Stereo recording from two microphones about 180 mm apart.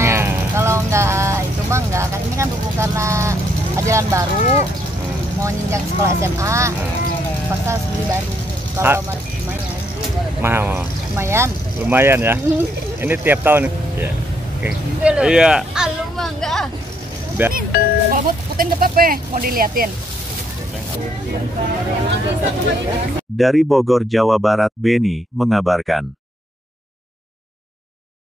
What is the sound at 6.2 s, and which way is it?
Speech, 15° right (ahead or behind).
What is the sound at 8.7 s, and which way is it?
Speech, 15° right (ahead or behind).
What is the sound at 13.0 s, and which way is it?
Speech, 10° right (ahead or behind).